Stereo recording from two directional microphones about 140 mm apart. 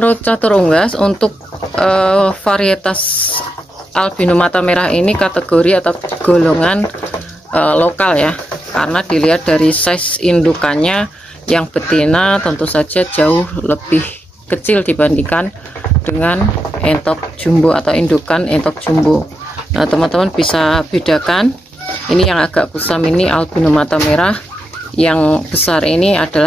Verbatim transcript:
Menurut Caturunggas, untuk uh, varietas albino mata merah ini kategori atau golongan uh, lokal ya, karena dilihat dari size indukannya, yang betina tentu saja jauh lebih kecil dibandingkan dengan entok jumbo atau indukan entok jumbo. Nah, teman-teman bisa bedakan, ini yang agak kusam ini albino mata merah, yang besar ini adalah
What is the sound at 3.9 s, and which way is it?
Speech, 10° left (ahead or behind).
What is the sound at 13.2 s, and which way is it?
Speech, 10° left (ahead or behind).